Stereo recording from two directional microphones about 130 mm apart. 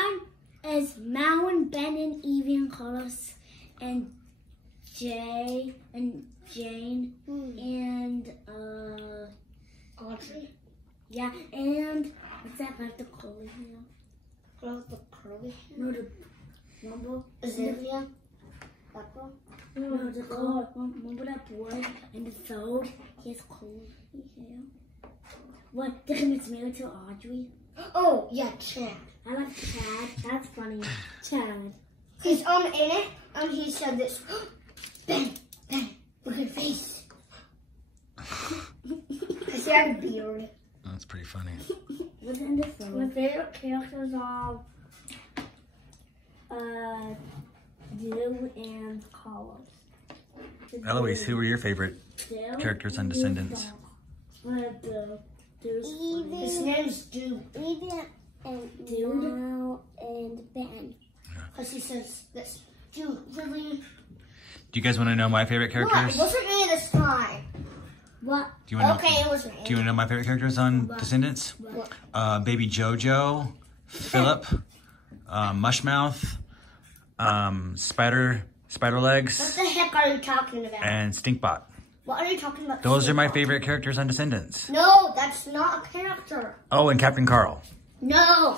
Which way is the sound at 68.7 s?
Centre (ahead or behind).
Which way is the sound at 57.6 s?
20° right (ahead or behind).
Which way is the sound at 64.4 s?
5° right (ahead or behind).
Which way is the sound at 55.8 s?
20° right (ahead or behind).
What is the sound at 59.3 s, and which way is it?
Music, 20° right (ahead or behind).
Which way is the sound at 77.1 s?
20° right (ahead or behind).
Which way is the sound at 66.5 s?
20° right (ahead or behind).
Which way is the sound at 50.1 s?
45° right (ahead or behind).